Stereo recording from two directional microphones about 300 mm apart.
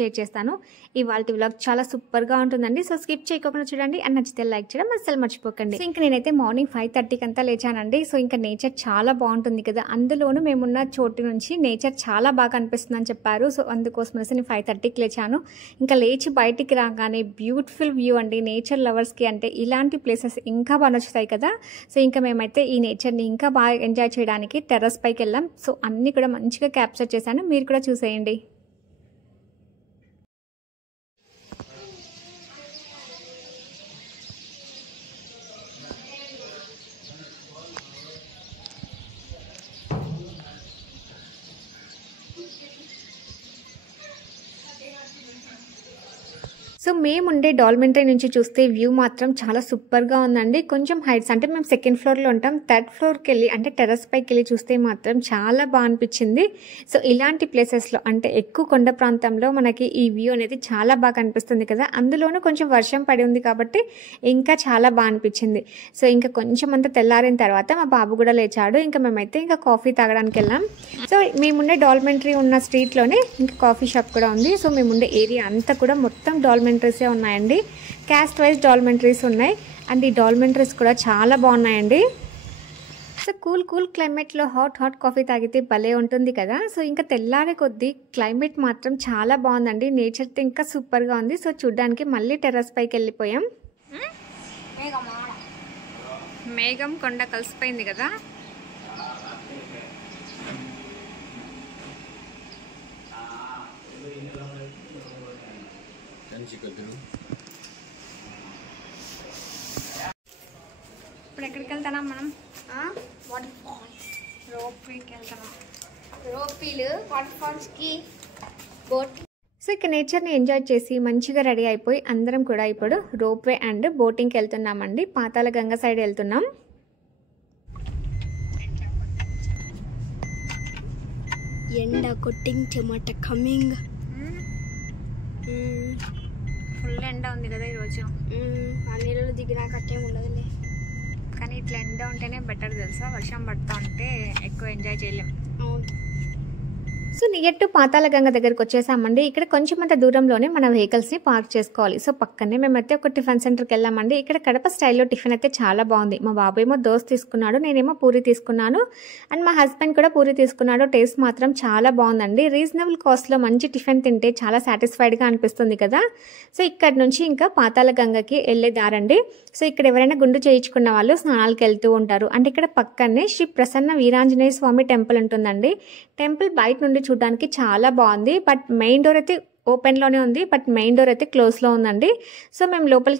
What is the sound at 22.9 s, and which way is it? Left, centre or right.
A woman's voice, right.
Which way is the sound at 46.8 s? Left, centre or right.
Right.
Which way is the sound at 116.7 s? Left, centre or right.
Centre.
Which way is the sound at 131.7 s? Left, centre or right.
Left.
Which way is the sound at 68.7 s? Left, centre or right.
Right.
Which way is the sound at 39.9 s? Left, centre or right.
Left.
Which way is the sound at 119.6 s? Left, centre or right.
Right.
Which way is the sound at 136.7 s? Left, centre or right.
Centre.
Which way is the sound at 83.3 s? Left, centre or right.
Right.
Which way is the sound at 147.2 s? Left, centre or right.
Right.